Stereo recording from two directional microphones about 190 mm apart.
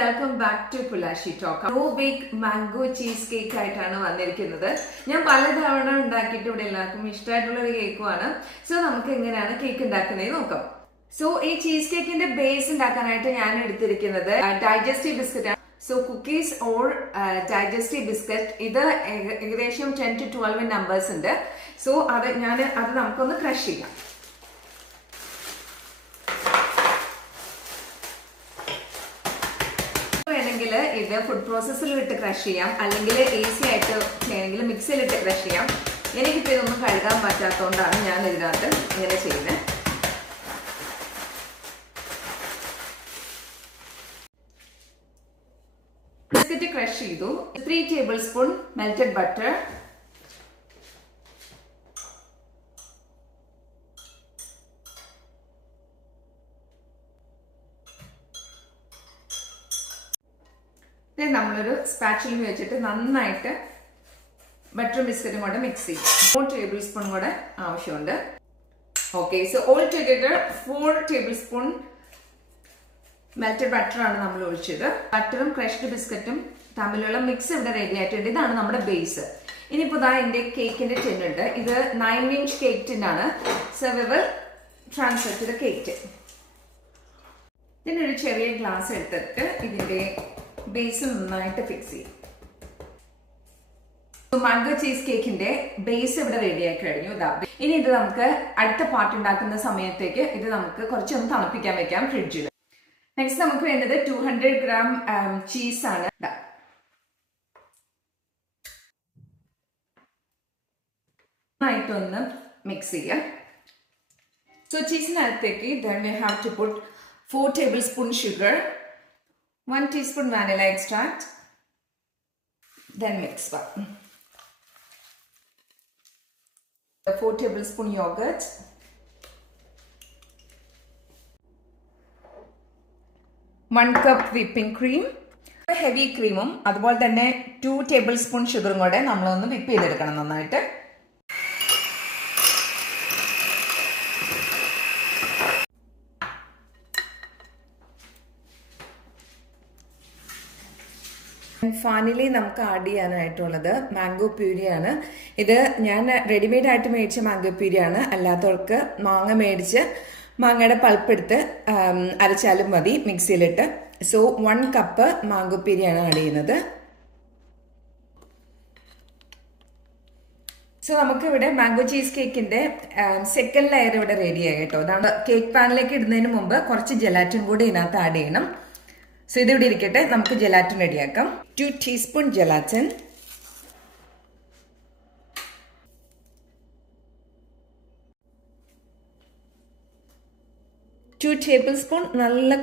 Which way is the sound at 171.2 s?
45° right (ahead or behind).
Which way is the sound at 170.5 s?
25° right (ahead or behind).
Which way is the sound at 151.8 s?
55° right (ahead or behind).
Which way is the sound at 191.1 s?
45° right (ahead or behind).